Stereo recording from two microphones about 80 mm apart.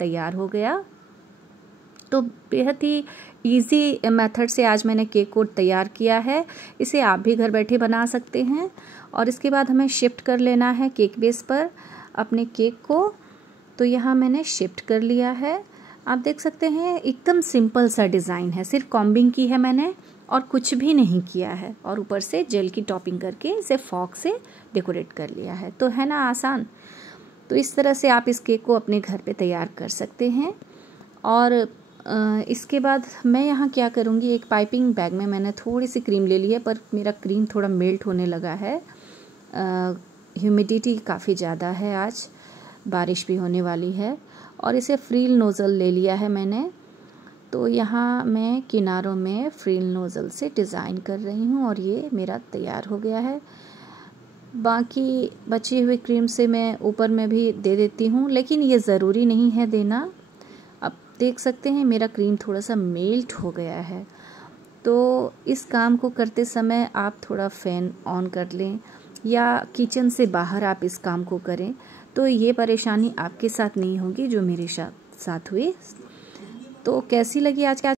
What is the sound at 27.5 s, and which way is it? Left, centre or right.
Speech, right.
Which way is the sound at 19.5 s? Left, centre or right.
Right.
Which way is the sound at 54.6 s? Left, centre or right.
Right.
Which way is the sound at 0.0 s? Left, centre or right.
Right.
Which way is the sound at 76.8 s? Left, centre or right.
Right.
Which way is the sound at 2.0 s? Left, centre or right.
Right.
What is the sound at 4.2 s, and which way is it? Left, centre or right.
Speech, right.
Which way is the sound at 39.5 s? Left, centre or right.
Right.